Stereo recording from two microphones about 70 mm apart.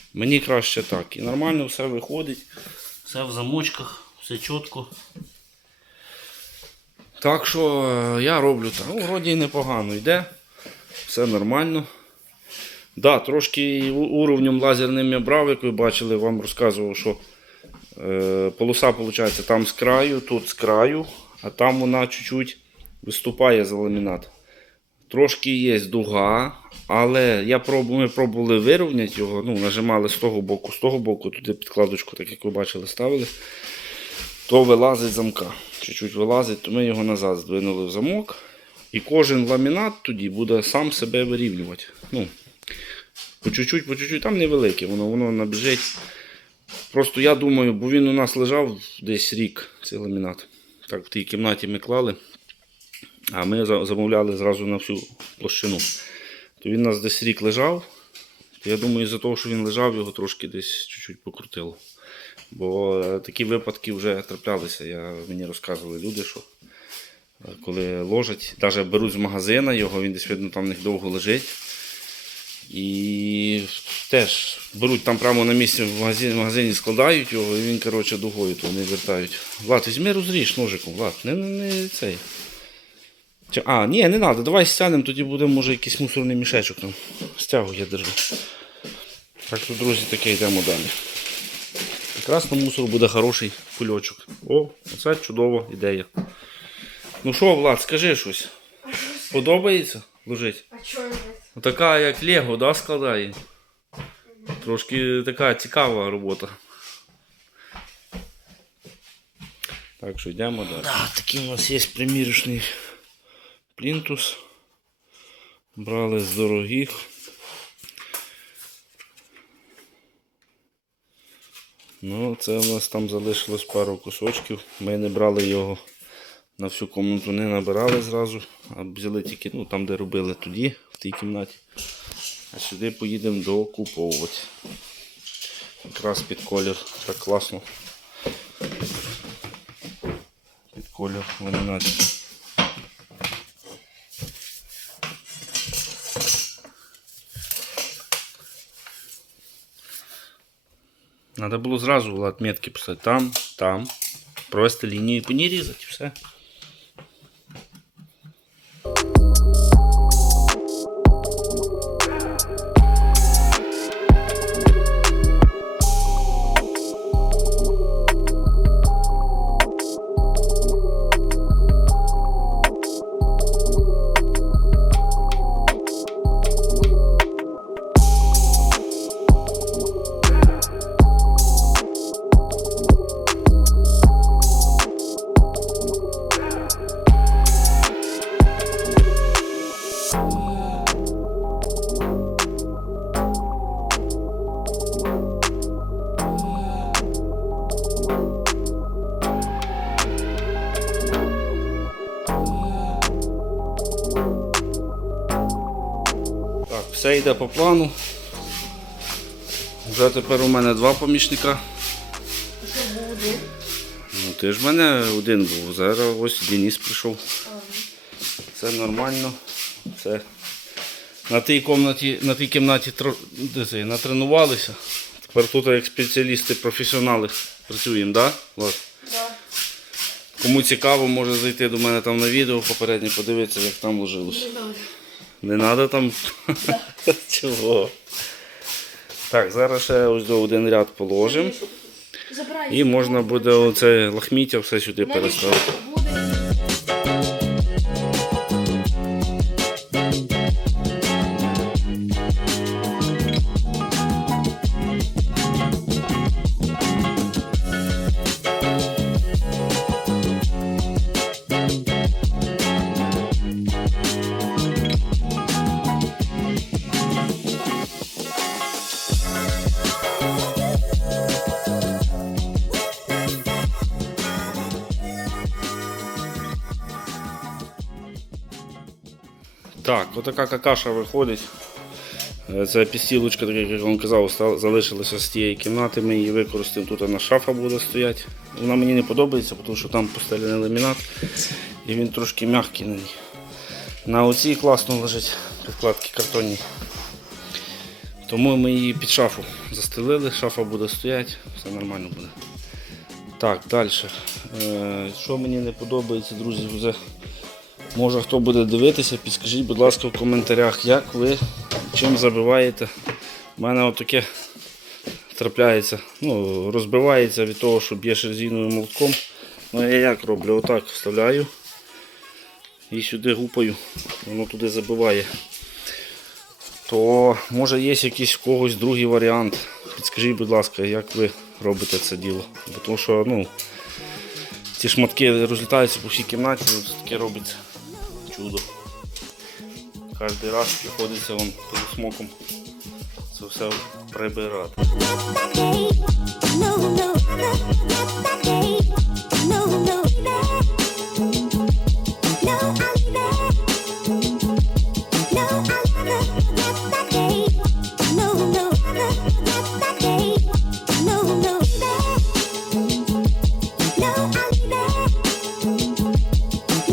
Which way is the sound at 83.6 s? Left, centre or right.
Left.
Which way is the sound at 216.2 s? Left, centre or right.
Left.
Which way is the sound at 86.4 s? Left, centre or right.
Left.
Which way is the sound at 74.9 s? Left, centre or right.
Centre.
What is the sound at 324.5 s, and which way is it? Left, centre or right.
Speech, left.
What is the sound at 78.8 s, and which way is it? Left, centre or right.
Speech, left.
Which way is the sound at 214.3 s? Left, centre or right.
Left.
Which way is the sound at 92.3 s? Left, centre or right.
Left.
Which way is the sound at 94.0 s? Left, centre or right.
Centre.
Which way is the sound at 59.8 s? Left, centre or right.
Centre.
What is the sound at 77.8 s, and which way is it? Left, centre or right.
Speech, left.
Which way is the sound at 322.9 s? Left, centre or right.
Centre.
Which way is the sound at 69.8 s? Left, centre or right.
Left.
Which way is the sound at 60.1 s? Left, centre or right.
Left.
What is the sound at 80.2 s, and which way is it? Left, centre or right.
Speech, centre.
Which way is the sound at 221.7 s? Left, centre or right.
Centre.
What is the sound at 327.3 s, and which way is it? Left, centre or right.
Speech, left.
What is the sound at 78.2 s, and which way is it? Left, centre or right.
Speech, centre.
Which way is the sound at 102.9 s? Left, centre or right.
Centre.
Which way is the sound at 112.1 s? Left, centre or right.
Left.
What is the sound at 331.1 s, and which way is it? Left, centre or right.
Speech, centre.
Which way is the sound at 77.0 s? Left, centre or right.
Left.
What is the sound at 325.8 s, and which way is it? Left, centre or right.
Music, left.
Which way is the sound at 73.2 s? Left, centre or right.
Left.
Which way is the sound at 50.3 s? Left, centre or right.
Left.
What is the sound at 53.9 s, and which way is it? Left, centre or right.
Speech, centre.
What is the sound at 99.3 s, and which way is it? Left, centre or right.
Speech, left.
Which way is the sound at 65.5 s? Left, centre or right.
Left.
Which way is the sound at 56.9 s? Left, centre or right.
Left.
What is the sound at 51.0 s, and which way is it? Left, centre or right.
Speech, left.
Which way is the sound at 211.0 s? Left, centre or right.
Left.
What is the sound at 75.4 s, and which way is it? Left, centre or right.
Speech, left.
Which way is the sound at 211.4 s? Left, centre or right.
Centre.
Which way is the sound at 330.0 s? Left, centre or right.
Left.